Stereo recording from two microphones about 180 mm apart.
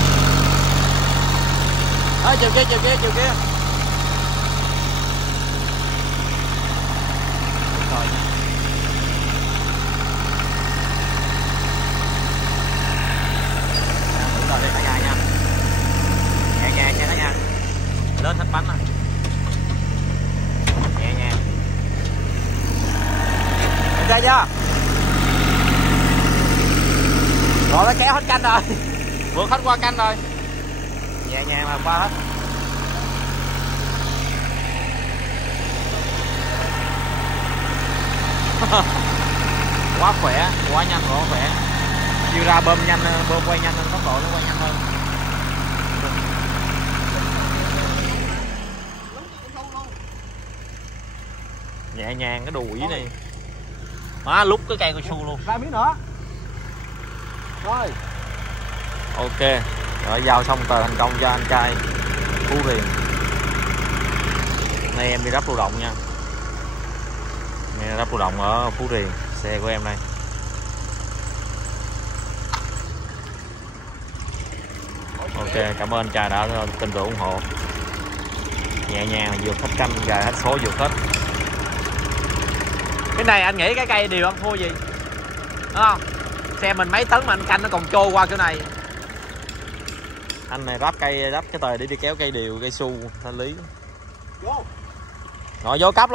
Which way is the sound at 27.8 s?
15° right (ahead or behind).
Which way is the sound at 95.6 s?
20° right (ahead or behind).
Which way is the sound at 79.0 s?
10° right (ahead or behind).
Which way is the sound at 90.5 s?
15° right (ahead or behind).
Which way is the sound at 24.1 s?
15° right (ahead or behind).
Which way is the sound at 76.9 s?
10° right (ahead or behind).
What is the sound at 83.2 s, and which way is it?
Speech, centre (ahead or behind).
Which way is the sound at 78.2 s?
35° right (ahead or behind).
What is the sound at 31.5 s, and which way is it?
Speech, 15° right (ahead or behind).